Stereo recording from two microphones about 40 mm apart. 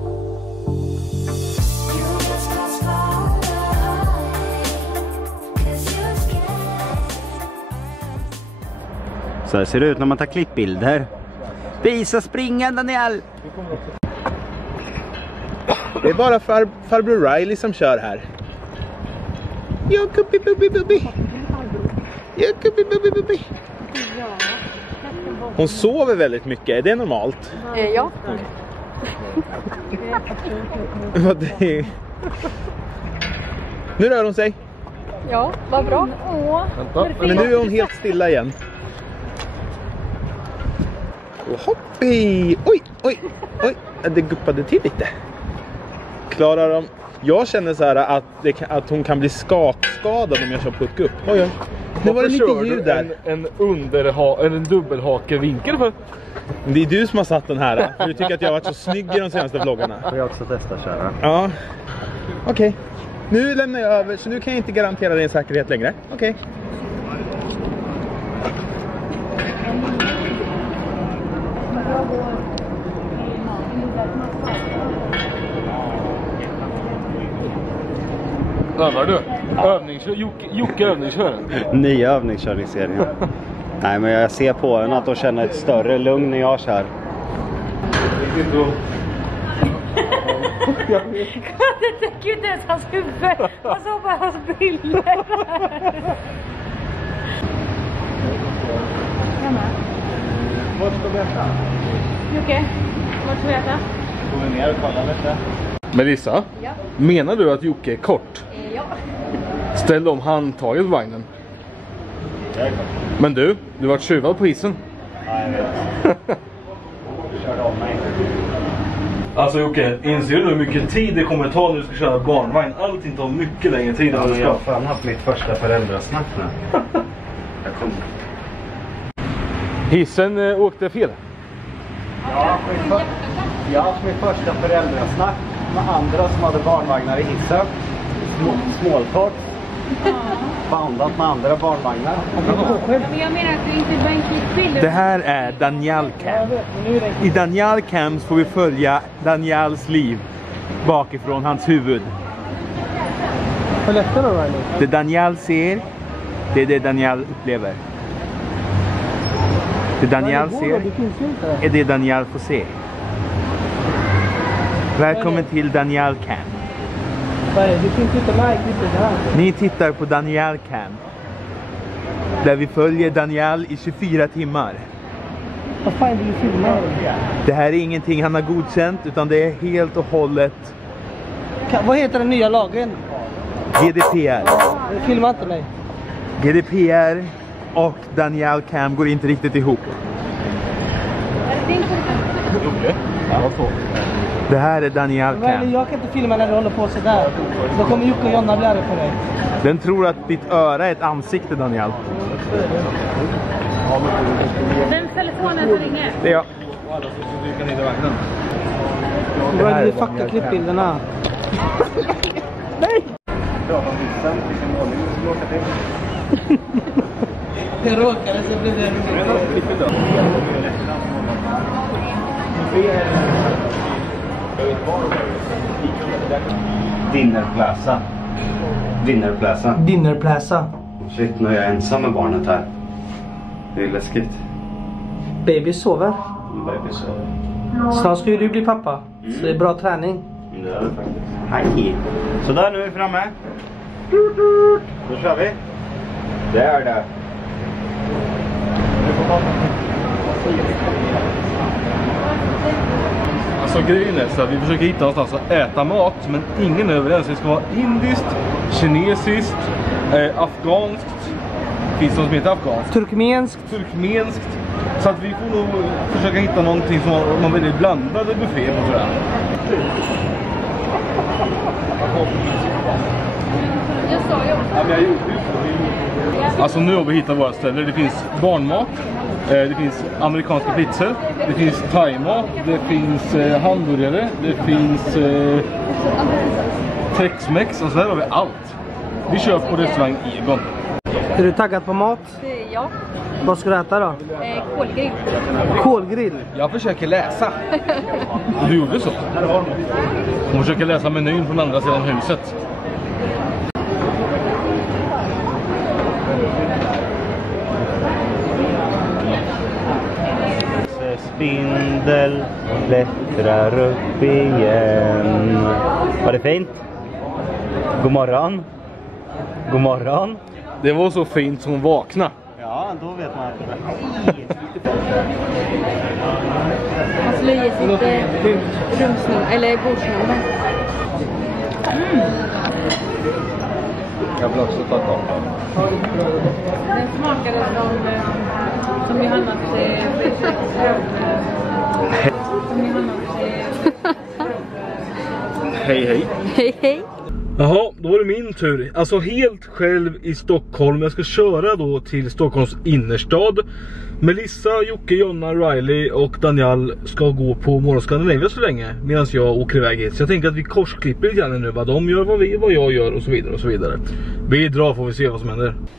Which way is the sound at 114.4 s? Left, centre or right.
Right.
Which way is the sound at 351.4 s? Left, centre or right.
Left.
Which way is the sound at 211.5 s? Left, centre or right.
Right.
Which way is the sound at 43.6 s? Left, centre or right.
Left.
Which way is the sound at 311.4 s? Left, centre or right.
Centre.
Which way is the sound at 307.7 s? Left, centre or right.
Right.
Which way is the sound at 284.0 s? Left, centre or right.
Centre.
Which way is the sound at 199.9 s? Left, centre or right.
Centre.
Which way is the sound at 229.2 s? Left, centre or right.
Right.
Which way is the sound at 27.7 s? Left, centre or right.
Right.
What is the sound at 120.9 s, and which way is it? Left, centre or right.
Speech, left.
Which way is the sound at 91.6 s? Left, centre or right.
Left.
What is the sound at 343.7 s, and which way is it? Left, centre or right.
Chatter, centre.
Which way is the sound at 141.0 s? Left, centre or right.
Right.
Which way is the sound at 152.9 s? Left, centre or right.
Right.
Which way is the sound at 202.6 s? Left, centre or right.
Left.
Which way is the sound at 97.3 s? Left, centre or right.
Left.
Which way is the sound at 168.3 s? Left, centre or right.
Left.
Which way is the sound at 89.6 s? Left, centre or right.
Left.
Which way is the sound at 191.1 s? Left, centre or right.
Right.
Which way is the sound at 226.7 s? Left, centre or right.
Right.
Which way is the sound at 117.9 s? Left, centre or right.
Left.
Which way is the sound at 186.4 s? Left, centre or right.
Centre.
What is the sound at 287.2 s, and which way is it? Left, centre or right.
Speech, centre.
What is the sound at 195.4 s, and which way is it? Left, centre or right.
Speech, centre.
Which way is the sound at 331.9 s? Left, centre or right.
Right.